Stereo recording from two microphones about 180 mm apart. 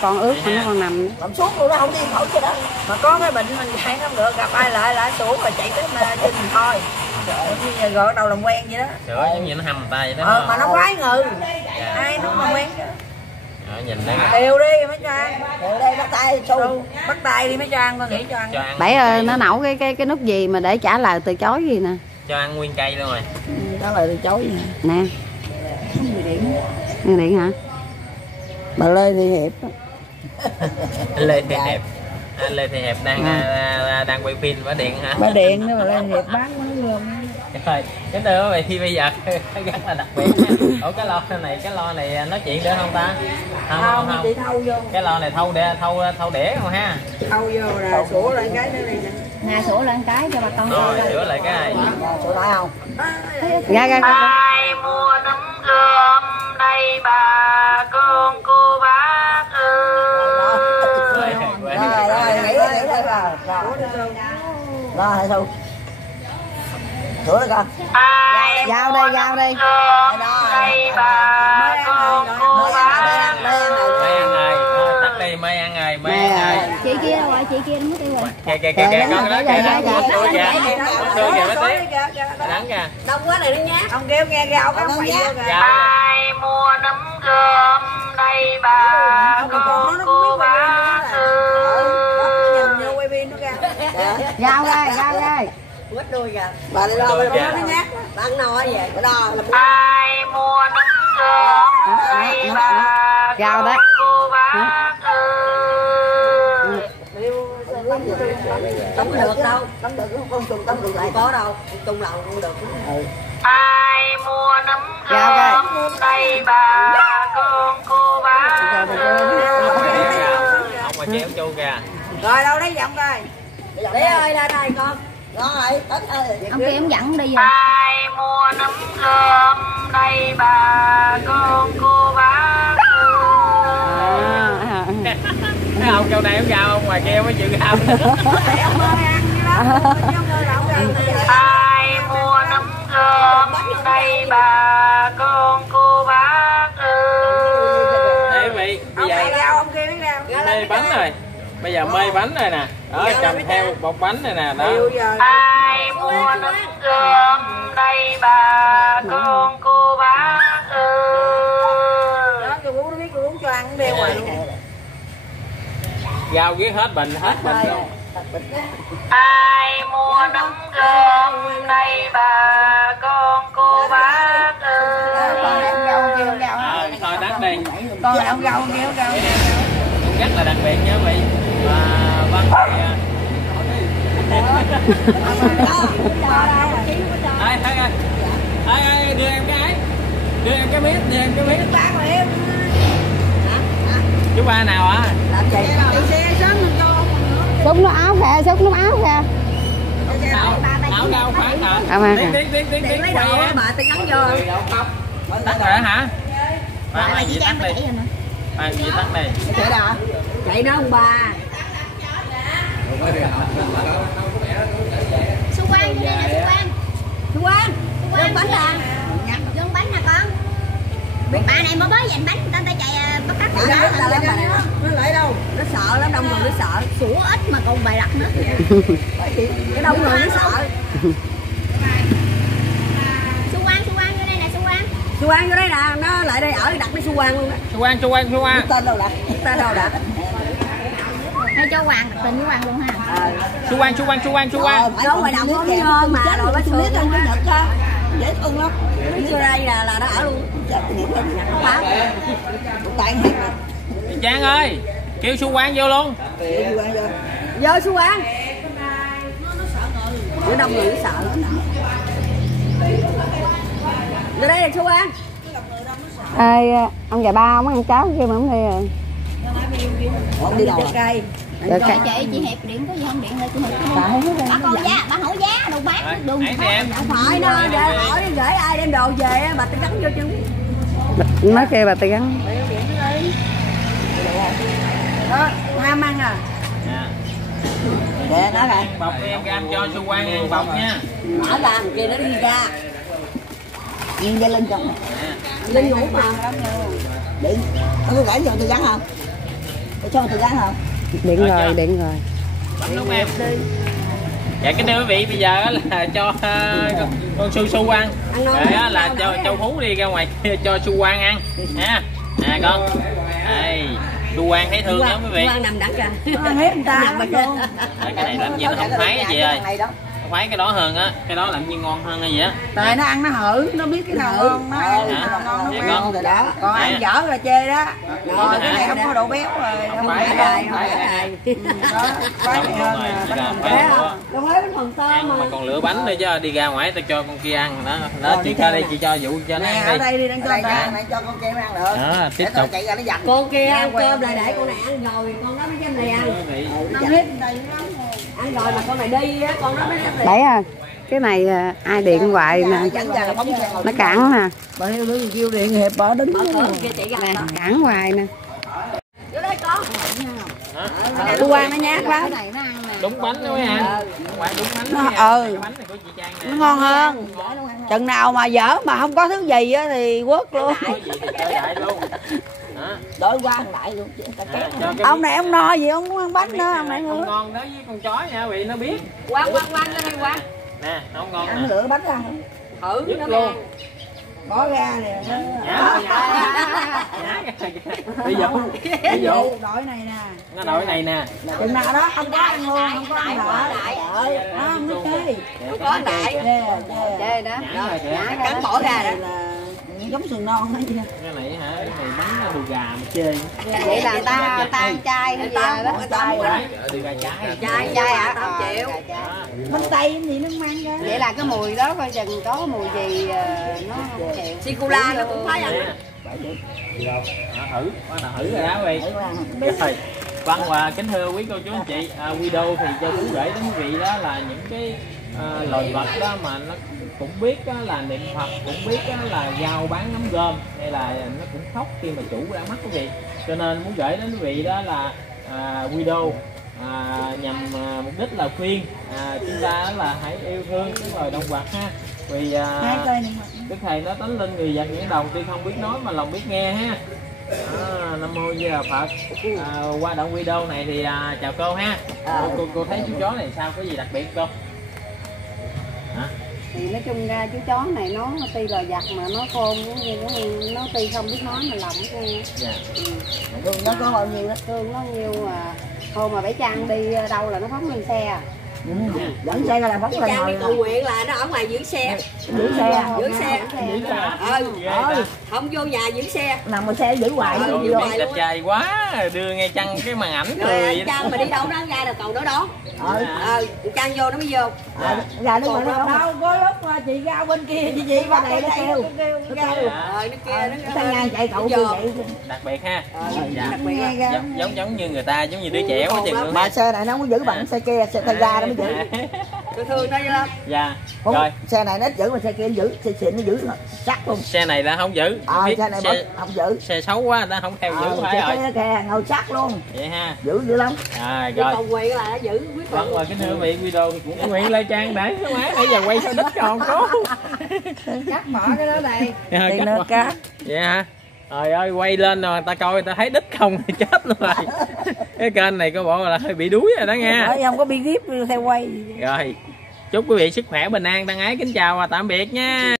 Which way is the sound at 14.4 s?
10° left (ahead or behind).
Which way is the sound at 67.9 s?
5° left (ahead or behind).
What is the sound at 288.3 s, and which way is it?
Speech, 35° left (ahead or behind).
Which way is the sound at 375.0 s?
15° left (ahead or behind).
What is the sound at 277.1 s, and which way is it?
A woman's voice, 20° left (ahead or behind).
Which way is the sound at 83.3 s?
20° left (ahead or behind).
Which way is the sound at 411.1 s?
5° left (ahead or behind).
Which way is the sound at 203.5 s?
70° right (ahead or behind).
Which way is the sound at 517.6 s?
5° right (ahead or behind).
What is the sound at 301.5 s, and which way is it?
Speech, 35° left (ahead or behind).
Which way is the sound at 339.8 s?
15° right (ahead or behind).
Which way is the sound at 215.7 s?
70° right (ahead or behind).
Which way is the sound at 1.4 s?
20° left (ahead or behind).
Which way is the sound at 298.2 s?
35° left (ahead or behind).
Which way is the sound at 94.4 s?
15° right (ahead or behind).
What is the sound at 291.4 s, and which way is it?
A woman's voice, 25° left (ahead or behind).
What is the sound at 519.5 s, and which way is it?
Speech, 45° left (ahead or behind).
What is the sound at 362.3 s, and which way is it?
Speech, 20° left (ahead or behind).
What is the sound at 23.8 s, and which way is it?
Speech, 25° left (ahead or behind).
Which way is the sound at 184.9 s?
10° left (ahead or behind).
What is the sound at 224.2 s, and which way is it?
Speech, 50° left (ahead or behind).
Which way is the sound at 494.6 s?
Centre (ahead or behind).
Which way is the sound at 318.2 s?
5° left (ahead or behind).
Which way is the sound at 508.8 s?
20° right (ahead or behind).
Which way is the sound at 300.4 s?
30° left (ahead or behind).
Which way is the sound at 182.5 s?
20° left (ahead or behind).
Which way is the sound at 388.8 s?
Centre (ahead or behind).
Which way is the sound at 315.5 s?
45° left (ahead or behind).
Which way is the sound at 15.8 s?
20° left (ahead or behind).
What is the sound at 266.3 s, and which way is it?
Speech, 10° right (ahead or behind).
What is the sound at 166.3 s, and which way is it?
Speech, 20° left (ahead or behind).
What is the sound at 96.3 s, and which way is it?
A woman's voice, 25° left (ahead or behind).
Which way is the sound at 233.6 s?
75° right (ahead or behind).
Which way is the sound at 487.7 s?
35° right (ahead or behind).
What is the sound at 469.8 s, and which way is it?
Speech, 5° right (ahead or behind).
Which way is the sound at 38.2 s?
Centre (ahead or behind).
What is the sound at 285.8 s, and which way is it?
A woman's voice, 10° right (ahead or behind).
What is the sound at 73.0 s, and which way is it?
Music, centre (ahead or behind).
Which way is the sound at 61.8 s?
20° left (ahead or behind).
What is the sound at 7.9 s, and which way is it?
A woman's voice, 10° left (ahead or behind).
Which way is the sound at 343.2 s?
45° left (ahead or behind).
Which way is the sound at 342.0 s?
60° right (ahead or behind).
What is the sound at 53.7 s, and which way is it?
Speech, centre (ahead or behind).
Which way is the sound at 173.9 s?
10° right (ahead or behind).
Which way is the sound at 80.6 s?
30° left (ahead or behind).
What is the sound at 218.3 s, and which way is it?
Speech, 20° left (ahead or behind).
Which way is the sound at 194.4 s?
5° left (ahead or behind).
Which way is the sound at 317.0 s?
45° left (ahead or behind).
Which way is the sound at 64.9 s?
20° left (ahead or behind).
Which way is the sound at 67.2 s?
20° left (ahead or behind).